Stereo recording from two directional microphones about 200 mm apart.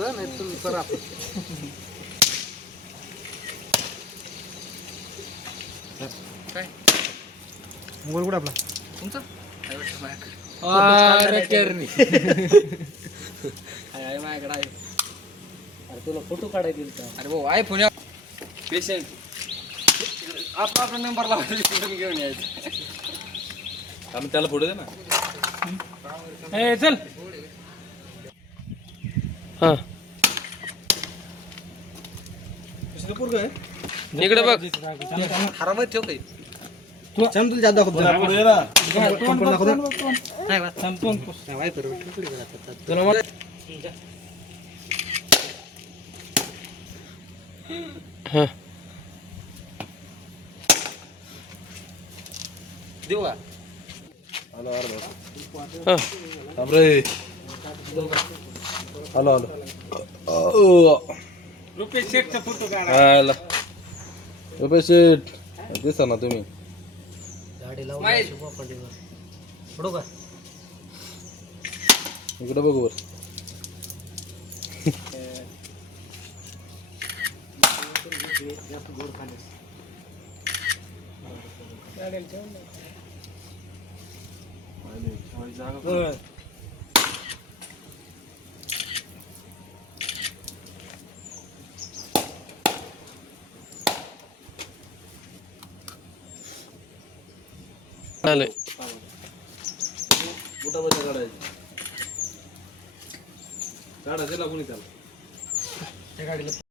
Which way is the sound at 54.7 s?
30° left (ahead or behind).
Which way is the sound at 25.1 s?
15° right (ahead or behind).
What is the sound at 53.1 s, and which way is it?
Speech, 30° right (ahead or behind).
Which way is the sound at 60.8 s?
50° left (ahead or behind).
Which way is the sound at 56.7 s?
40° left (ahead or behind).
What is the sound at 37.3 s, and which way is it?
A man's voice, 45° left (ahead or behind).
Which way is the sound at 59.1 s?
45° left (ahead or behind).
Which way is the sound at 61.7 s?
35° left (ahead or behind).